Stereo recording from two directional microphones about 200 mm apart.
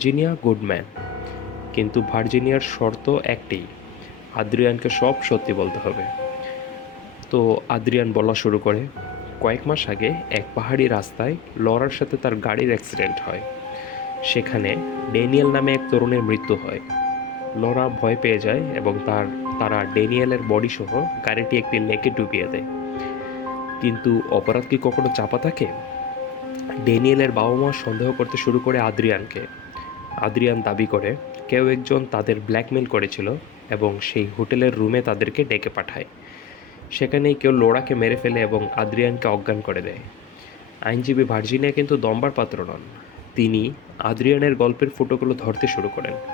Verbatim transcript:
Virginia Goodman. কিন্তু ভার্জিনিয়ার শর্ত একটি, আদ্রিয়ানকে সব সত্যি বলতে হবে। তো আদ্রিয়ান বলা শুরু করে, কয়েক মাস আগে এক পাহাড়ি রাস্তায় লরার সাথে তার গাড়ির অ্যাক্সিডেন্ট হয়। সেখানে ড্যানিয়েল নামে এক তরুণের মৃত্যু হয়। লরা ভয় পেয়ে যায় এবং তার তারা ড্যানিয়েলের বডিসহ গাড়িটি একটি লেকে ডুবিয়ে দেয়। কিন্তু অপরাধ কি কখনো চাপা থাকে? ড্যানিয়েলের বাবা মা সন্দেহ করতে শুরু করে আদ্রিয়ানকে। আদ্রিয়ান দাবি করে কেউ একজন তাদের ব্ল্যাকমেল করেছিল এবং সেই হোটেলের রুমে তাদেরকে ডেকে পাঠায়। সেখানেই কেউ লোরাকে মেরে ফেলে এবং আদ্রিয়ানকে অজ্ঞান করে দেয়। আইনজীবী ভার্জিনিয়া কিন্তু দম্বার পাত্র নন। তিনি আদ্রিয়ানের গল্পের ফুটোগুলো ধরতে শুরু করেন।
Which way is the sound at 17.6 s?
40° left (ahead or behind).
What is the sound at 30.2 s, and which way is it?
Speech, 50° left (ahead or behind).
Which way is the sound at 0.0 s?
45° left (ahead or behind).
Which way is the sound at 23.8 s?
50° left (ahead or behind).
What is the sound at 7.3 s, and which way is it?
Speech, 45° left (ahead or behind).